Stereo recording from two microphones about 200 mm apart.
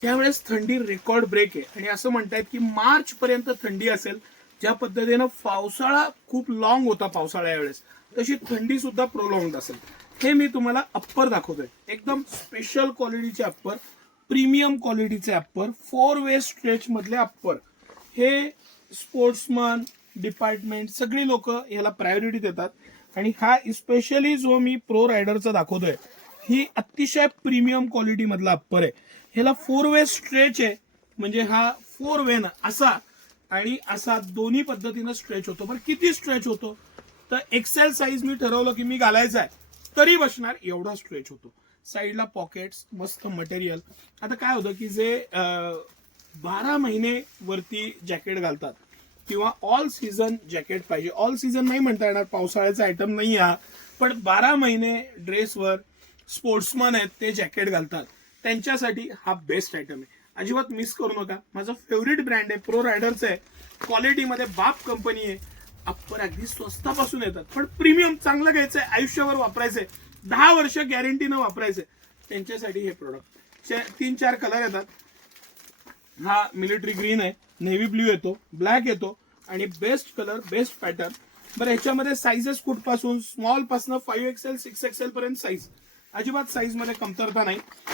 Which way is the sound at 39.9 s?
25° right (ahead or behind).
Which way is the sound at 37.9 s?
25° right (ahead or behind).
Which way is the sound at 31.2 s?
25° right (ahead or behind).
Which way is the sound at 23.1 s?
30° right (ahead or behind).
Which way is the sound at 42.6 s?
30° right (ahead or behind).